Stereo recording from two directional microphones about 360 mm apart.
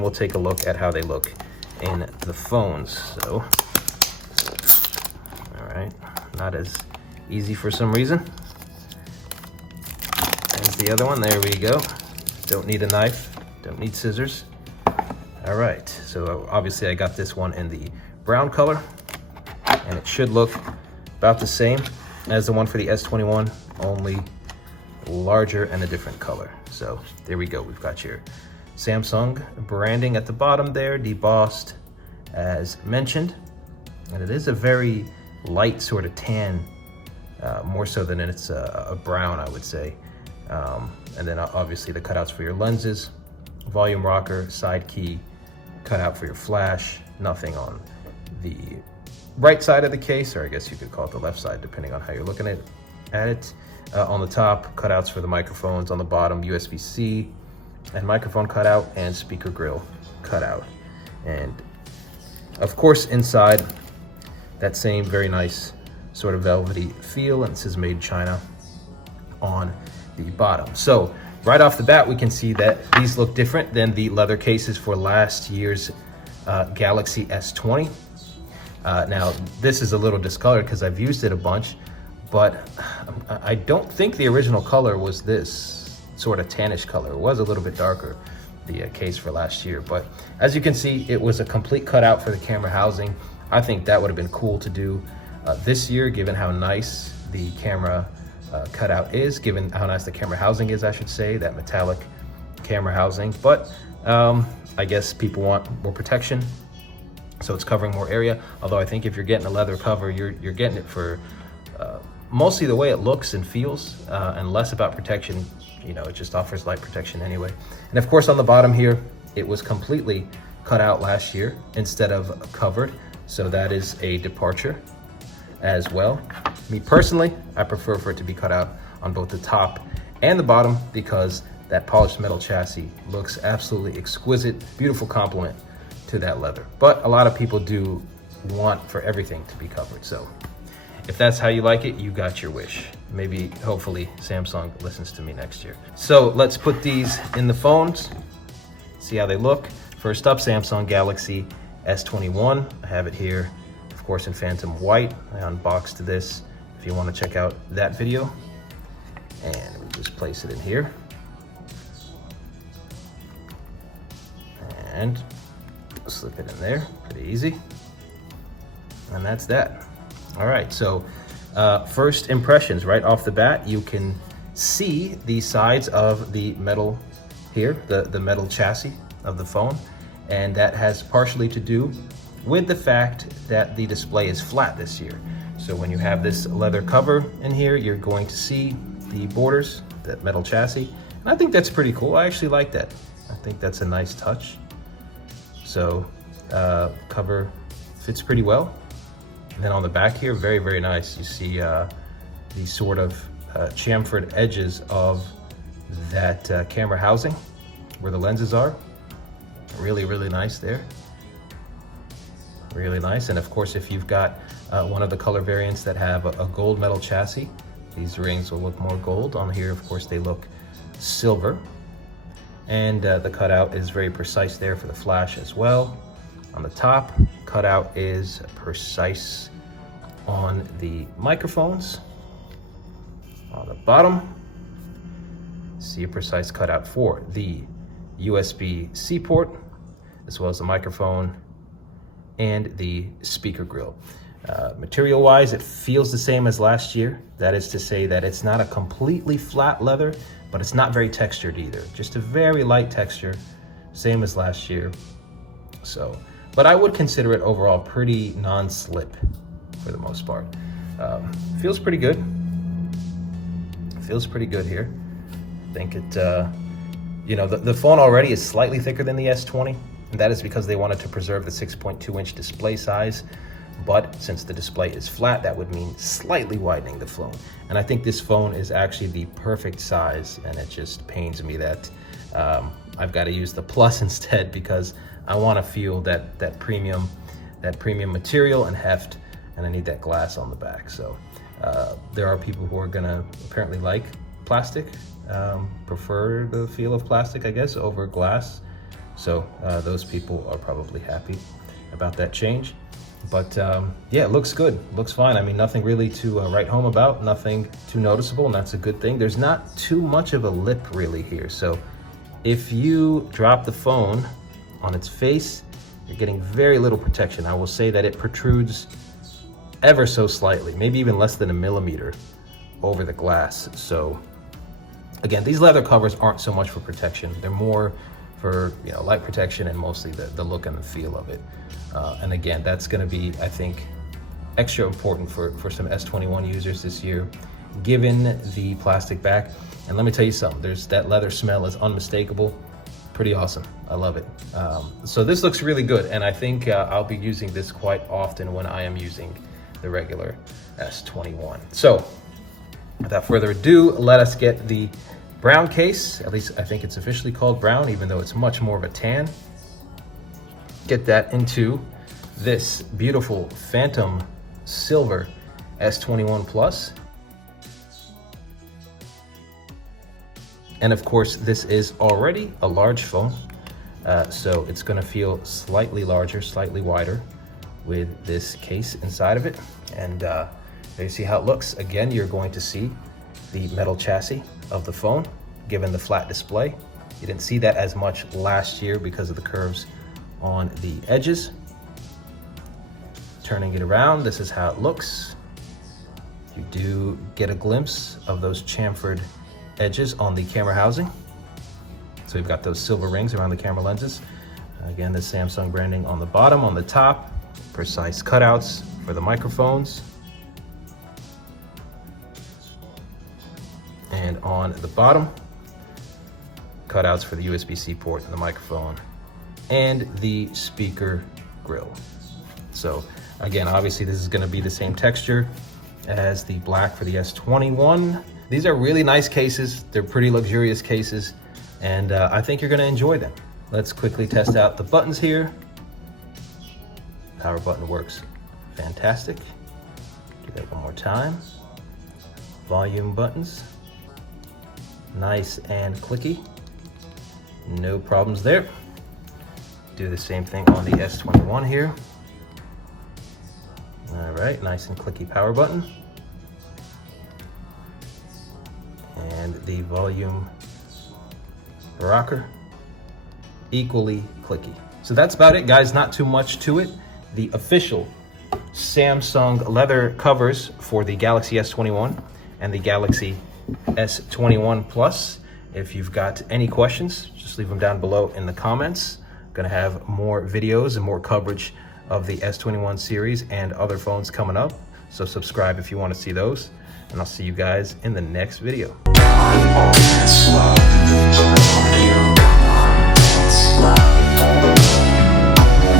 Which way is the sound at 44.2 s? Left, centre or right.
Centre.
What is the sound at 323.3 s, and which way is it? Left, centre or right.
Speech, centre.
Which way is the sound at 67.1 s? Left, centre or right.
Centre.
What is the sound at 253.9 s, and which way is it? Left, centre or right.
Speech, centre.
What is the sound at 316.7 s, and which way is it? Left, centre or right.
Speech, centre.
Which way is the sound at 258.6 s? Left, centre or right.
Centre.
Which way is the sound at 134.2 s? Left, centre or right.
Centre.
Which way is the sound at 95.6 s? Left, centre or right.
Centre.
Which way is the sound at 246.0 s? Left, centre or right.
Centre.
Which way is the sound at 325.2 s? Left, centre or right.
Centre.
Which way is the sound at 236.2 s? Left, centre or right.
Centre.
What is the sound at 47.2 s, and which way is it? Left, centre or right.
Speech, centre.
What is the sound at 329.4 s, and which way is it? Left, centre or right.
Speech, centre.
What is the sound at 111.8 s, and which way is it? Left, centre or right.
Music, centre.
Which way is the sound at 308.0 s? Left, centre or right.
Centre.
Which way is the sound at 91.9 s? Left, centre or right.
Centre.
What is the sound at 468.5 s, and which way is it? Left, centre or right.
Music, centre.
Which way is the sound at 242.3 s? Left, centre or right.
Centre.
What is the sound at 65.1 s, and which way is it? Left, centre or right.
Speech, centre.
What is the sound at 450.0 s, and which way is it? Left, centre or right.
Speech, centre.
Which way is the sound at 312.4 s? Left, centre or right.
Centre.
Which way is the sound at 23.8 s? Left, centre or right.
Centre.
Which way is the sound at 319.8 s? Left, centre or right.
Centre.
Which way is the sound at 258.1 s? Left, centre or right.
Centre.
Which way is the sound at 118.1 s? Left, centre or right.
Centre.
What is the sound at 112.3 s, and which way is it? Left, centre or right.
Speech, centre.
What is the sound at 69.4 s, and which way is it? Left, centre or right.
Speech, centre.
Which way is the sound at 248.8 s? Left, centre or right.
Centre.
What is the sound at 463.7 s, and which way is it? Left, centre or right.
Speech, centre.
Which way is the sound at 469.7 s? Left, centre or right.
Centre.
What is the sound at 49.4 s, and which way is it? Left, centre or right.
Speech, centre.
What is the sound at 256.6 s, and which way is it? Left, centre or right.
Speech, centre.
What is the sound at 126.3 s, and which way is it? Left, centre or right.
Speech, centre.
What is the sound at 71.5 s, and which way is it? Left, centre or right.
Speech, centre.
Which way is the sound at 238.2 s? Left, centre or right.
Centre.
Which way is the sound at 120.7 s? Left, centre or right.
Centre.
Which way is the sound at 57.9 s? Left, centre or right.
Centre.